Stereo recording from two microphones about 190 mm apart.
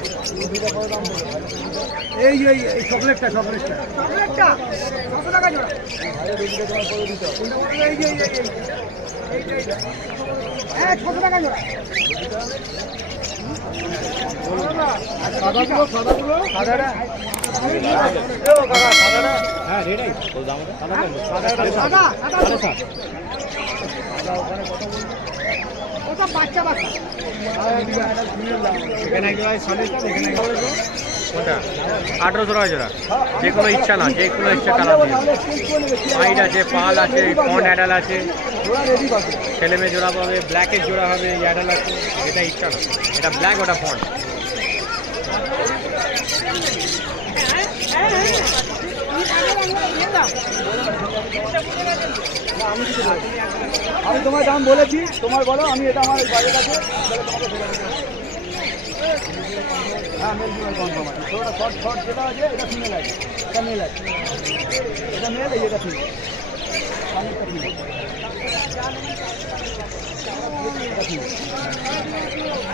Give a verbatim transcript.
এই এই এই চকলেটটা চকলেটটা চকলেটটা কত টাকা জোড়া ভাই রবিটা তোমার করে দিতে হবে এই এই এই এই এই এই কত টাকা জোড়া সাদাগুলো সাদাগুলো সাদাটা এই কাকা সাদাটা হ্যাঁ রেডি তো দাম সাদা সাদা সাদা সাদা সাদা ওখানে কত বলছো ওটা বাচ্চা বাচ্চা এখানে একবার সাড়ে এখানে বলেছো কোনটা আঠারোশো টাকা জোড়া যে কোনো ইচ্ছা না যে কোনো ইচ্ছা কালার দিয়ে হোয়াইট আছে পাল আছে কর্ন অ্যাডাল আছে ছেলে মেয়ে জোড়া পাবে ব্ল্যাকের জোড়া হবে অ্যাডাল আছে এটা ইচ্ছা না এটা ব্ল্যাক ওটা ফন্ট আমি তোমার দাম বলেছি তোমার বলো আমি এটা আমার বাইরের কাছে হ্যাঁ মেল ফিমেল কনফার্ম আছে ছোটটা শর্ট শর্ট যেটা আছে এটা ফিমেল আছে এটা মেল আছে এটা মেল এটা ফিমেল অনেকটা ফিমেল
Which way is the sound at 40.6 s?
35° right (ahead or behind).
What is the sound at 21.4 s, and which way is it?
Speech, 25° right (ahead or behind).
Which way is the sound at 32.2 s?
10° right (ahead or behind).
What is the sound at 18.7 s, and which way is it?
Speech, centre (ahead or behind).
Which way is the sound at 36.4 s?
20° right (ahead or behind).